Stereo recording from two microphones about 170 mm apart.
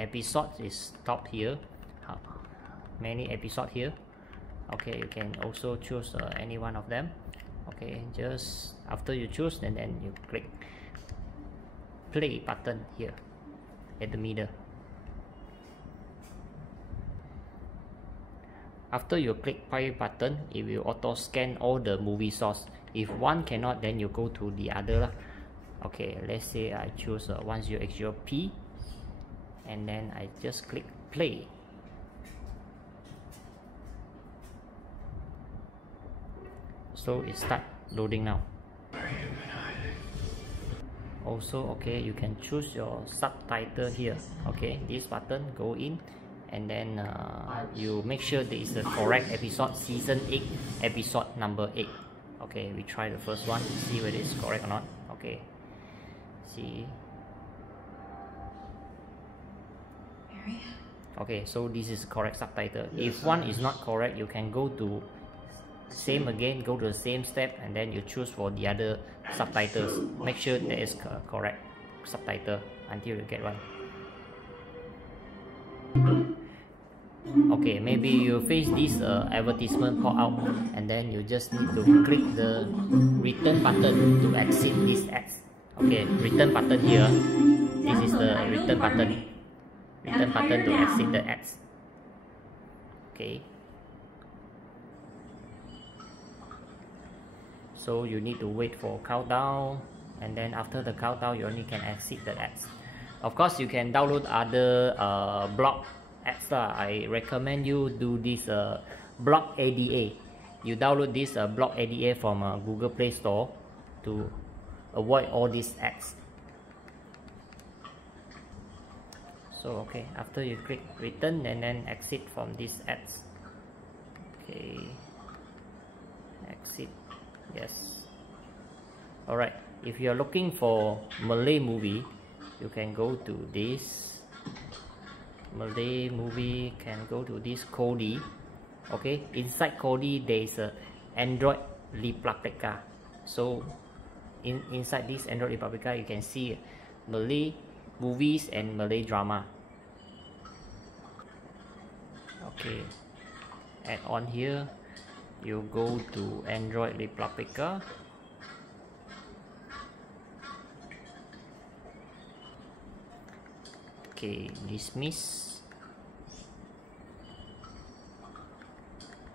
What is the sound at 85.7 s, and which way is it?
A man's voice, 10° right (ahead or behind).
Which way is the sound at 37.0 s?
5° right (ahead or behind).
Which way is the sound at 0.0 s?
Centre (ahead or behind).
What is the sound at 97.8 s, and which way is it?
Speech, 15° right (ahead or behind).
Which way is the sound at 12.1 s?
5° right (ahead or behind).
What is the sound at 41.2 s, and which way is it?
Speech, 5° right (ahead or behind).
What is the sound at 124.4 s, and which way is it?
Speech, 10° right (ahead or behind).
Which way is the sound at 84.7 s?
15° right (ahead or behind).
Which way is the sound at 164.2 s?
5° right (ahead or behind).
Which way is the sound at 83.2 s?
35° right (ahead or behind).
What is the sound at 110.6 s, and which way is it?
Speech, 5° right (ahead or behind).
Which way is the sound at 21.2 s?
5° right (ahead or behind).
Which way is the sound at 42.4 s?
10° right (ahead or behind).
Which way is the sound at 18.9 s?
5° right (ahead or behind).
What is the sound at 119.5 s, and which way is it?
Speech, 10° right (ahead or behind).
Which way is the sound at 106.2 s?
10° right (ahead or behind).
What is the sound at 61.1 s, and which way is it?
Speech, 10° right (ahead or behind).